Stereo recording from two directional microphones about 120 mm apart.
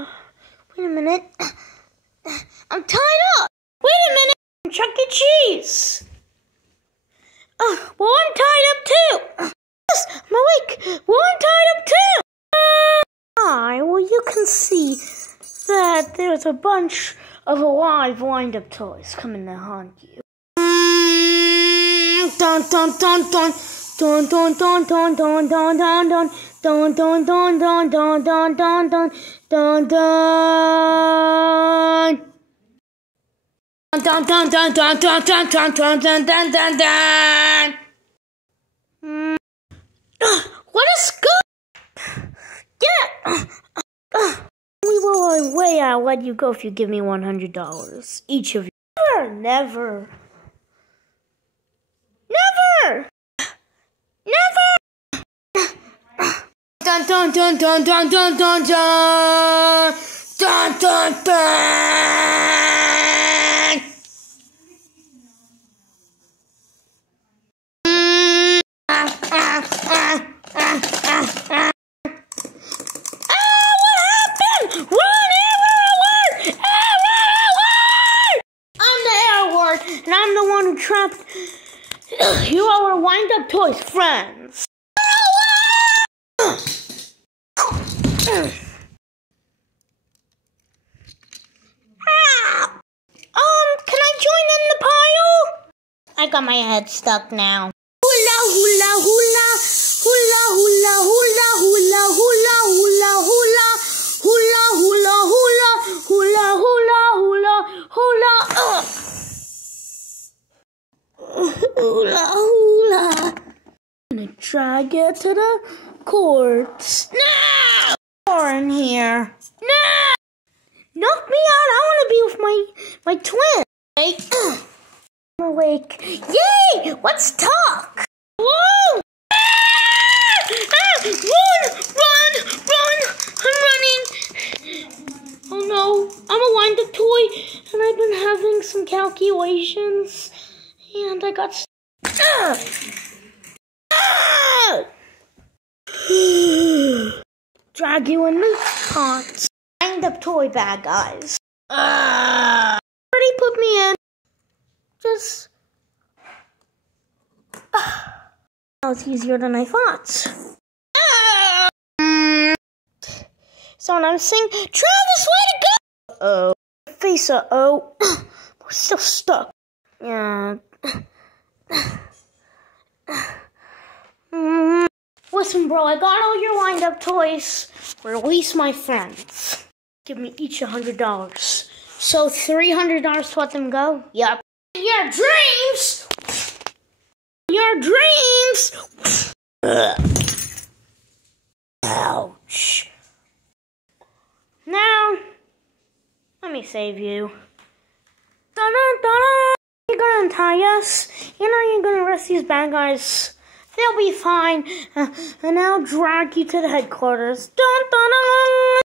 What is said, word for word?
Wait a minute. I'm tied up. Wait a minute. I'm Chuck E. Cheese. Uh, well, I'm tied up too. Yes, I'm awake. Well, I'm tied up too. Hi. Well, you can see that there's a bunch of alive wind-up toys coming to haunt you. Dun dun dun dun dun dun dun dun dun dun dun dun dun dun dun dun dun dun dun dun dun dun dun dun dun dun dun dun dun dun dun dun. Let us go. Yeah. We will way I'll let you go if you give me one hundred dollars each of you. Never, never. Never! Never! Dun dun dun dun dun dun dun dun dun dun dun. Ah, what happened? Run, Air Ward! Air Ward! I'm the Air Ward, and I'm the one who trapped you are wind-up toys friends. Um, can I join in the pile? I got my head stuck now. Hula hula hula hula hula hula hula hula hula hula hula hula hula hula hula hula. Hula hula. I'm gonna try to get to the courts. No! More in here. No! Knock me out. I want to be with my my twin. Hey. I'm awake. Yay! Let's talk. Whoa! Ah! Ah! Run! Run! Run! I'm running. Oh no! I'm a wind-up toy, and I've been having some calculations. And I got stuck. Ah! Ah! Drag you in the pots. Wind-up toy bad guys. Ah! Already put me in. Just. Ah. Now it's easier than I thought. Ah! So when I'm saying, Travis, way to go! Uh oh. Face uh oh. We're still stuck. Yeah. Mm. Listen, bro, I got all your wind-up toys. Release my friends. Give me each a hundred dollars. So three hundred dollars to let them go? Yep. Your dreams! Your dreams! Ouch. Now, let me save you. Da-da-da-da! You're gonna untie us, and are you gonna arrest these bad guys? They'll be fine, uh, and I'll drag you to the headquarters. Dun dun dun!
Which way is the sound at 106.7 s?
15° right (ahead or behind).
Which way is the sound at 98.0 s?
15° right (ahead or behind).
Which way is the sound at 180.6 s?
20° right (ahead or behind).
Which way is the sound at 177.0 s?
5° right (ahead or behind).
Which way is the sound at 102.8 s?
30° right (ahead or behind).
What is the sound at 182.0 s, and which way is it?
A woman's voice, 35° left (ahead or behind).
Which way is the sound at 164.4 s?
25° right (ahead or behind).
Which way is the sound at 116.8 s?
40° right (ahead or behind).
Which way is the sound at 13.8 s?
35° right (ahead or behind).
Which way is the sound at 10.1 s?
15° right (ahead or behind).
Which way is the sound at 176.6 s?
10° left (ahead or behind).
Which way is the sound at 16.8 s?
10° right (ahead or behind).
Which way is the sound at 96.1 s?
40° right (ahead or behind).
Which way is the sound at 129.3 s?
5° right (ahead or behind).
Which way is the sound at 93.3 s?
35° right (ahead or behind).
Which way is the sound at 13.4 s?
25° right (ahead or behind).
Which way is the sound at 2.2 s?
25° right (ahead or behind).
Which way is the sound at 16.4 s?
10° left (ahead or behind).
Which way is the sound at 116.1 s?
35° right (ahead or behind).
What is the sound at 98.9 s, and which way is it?
Speech, 30° right (ahead or behind).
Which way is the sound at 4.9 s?
15° right (ahead or behind).